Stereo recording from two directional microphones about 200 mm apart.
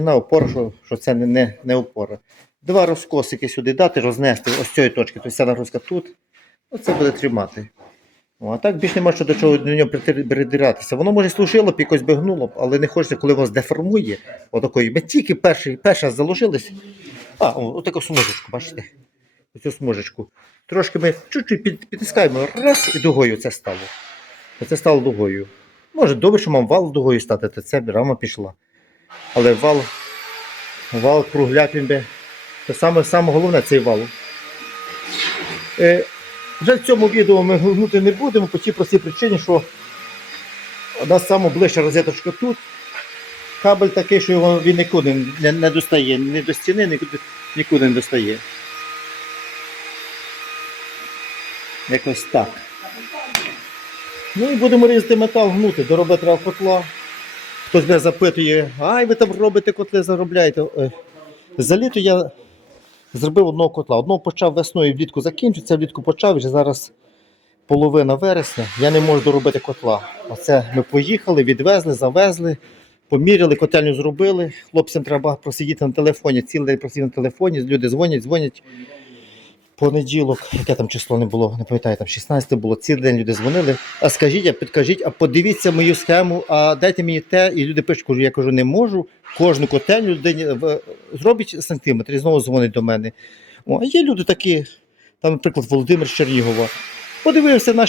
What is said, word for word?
на опору, що, що це не, не, не опора. Два розкосики сюди дати, рознести ось цієї точки, тобто ця нагрузка тут, оце буде тримати. О, а так більш нема що до чого до нього придиратися. Воно може служило б, якось би гнуло б, але не хочеться, коли воно деформує. Отакої. Ми тільки перший, перший раз заложились. А, отаку смужечку, бачите? Оцю смужечку. Трошки ми чуть-чуть під, підтискаємо, раз, і дугою це стало. Це стало дугою. Може добре, що мав вал дугою стати, то це рама пішла. Але вал, вал кругляк, він би... Це саме, саме головне цей вал. Е, вже в цьому відео ми гнути не будемо по тій простій причині, що у нас саме ближча розеточка тут. Кабель такий, що його він нікуди не, не достає, ні до стіни, нікуди, нікуди не достає. Якось так. Ну і будемо різати метал, гнути, доробити треба котла. Хтось мене запитує, ай, ви там робите котли, заробляєте. За літо я зробив одного котла. Одного почав весною, влітку закінчив, це влітку почав, вже зараз половина вересня, я не можу доробити котла. Оце ми поїхали, відвезли, завезли, поміряли, котельню зробили. Хлопцям треба просидіти на телефоні, цілий день просидіти на телефоні, люди дзвонять, дзвонять. Понеділок, яке там число не було, не пам'ятаю, там шістнадцяте було, цілий день люди дзвонили. А скажіть, а підкажіть, а подивіться мою схему, а дайте мені те. І люди пишуть, кажу, я кажу, не можу. Кожну котельню людині зробить сантиметр і знову дзвонить до мене. О, а є люди такі, там, наприклад, Володимир з Чернігова. Подивився наші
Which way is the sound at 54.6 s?
20° left (ahead or behind).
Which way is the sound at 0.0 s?
15° left (ahead or behind).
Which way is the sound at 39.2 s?
15° left (ahead or behind).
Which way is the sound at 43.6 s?
15° left (ahead or behind).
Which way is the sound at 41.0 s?
15° left (ahead or behind).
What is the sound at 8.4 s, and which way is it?
Speech, 5° left (ahead or behind).